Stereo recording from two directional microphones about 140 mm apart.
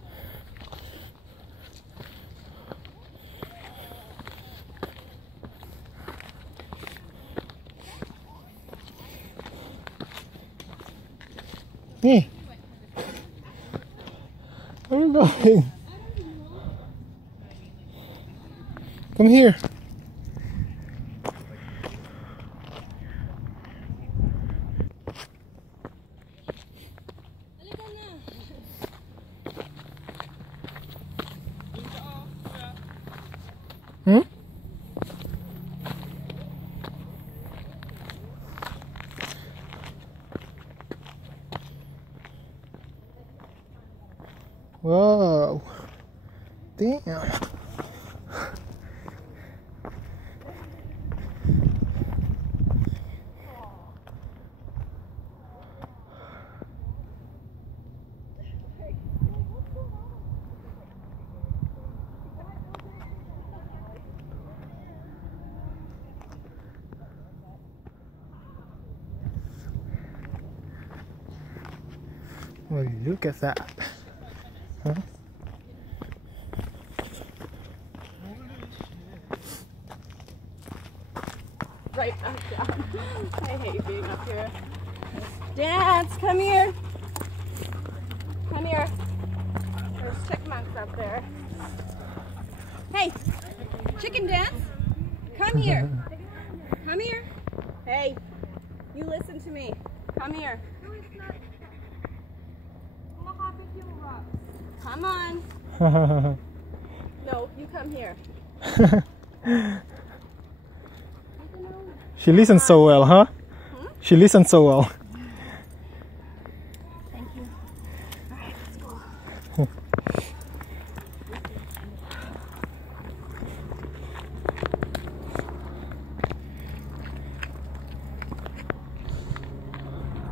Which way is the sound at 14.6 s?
45° right (ahead or behind).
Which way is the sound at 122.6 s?
20° left (ahead or behind).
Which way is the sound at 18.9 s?
55° right (ahead or behind).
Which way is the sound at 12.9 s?
70° right (ahead or behind).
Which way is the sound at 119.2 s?
25° right (ahead or behind).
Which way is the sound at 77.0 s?
25° right (ahead or behind).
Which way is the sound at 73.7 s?
25° right (ahead or behind).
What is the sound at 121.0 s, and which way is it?
Clip-clop, centre (ahead or behind).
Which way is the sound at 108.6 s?
30° right (ahead or behind).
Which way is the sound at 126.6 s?
90° right.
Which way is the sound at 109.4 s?
10° right (ahead or behind).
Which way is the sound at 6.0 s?
15° right (ahead or behind).